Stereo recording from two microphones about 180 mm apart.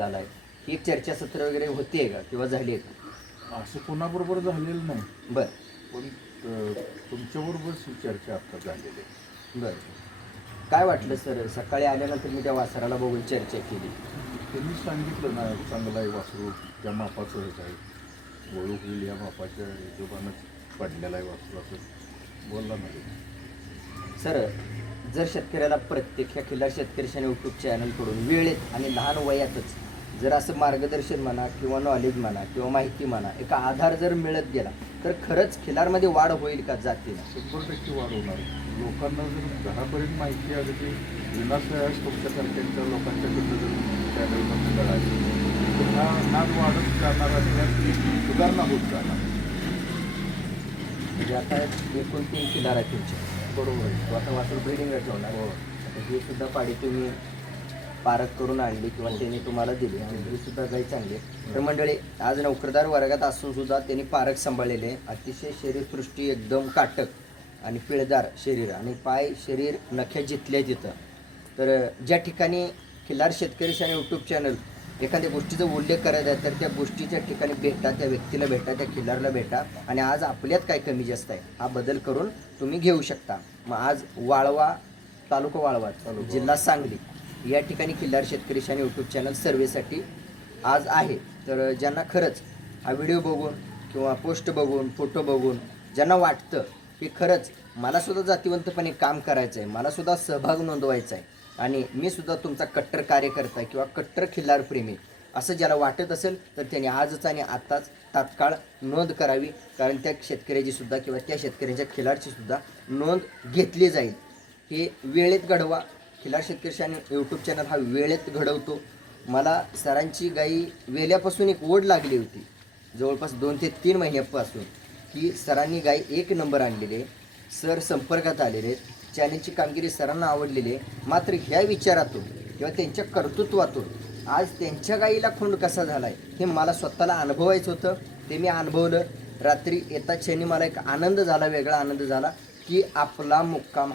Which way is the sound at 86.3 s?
15° left (ahead or behind).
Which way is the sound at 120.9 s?
20° left (ahead or behind).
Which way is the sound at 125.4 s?
20° left (ahead or behind).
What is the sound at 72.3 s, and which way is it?
Speech, 20° left (ahead or behind).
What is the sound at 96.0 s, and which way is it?
Speech, 20° left (ahead or behind).